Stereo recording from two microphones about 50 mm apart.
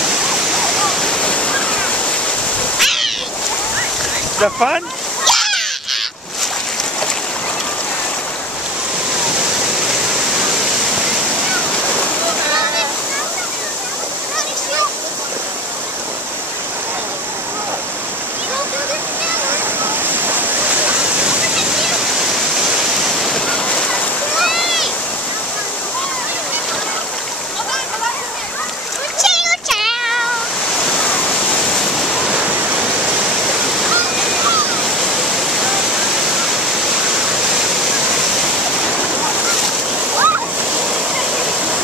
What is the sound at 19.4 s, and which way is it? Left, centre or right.
Waterfall, right.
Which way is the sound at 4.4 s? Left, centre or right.
Centre.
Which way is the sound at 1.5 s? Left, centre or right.
Centre.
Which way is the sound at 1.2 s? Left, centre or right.
Left.